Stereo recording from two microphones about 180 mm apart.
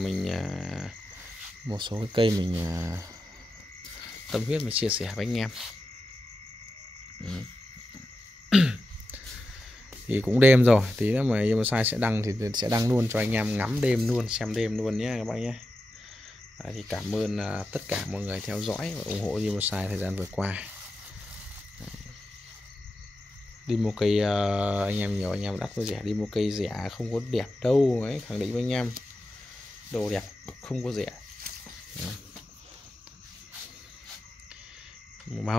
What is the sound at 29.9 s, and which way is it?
Speech, 5° left (ahead or behind).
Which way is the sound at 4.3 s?
5° right (ahead or behind).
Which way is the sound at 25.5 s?
5° left (ahead or behind).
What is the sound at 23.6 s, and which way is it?
Speech, centre (ahead or behind).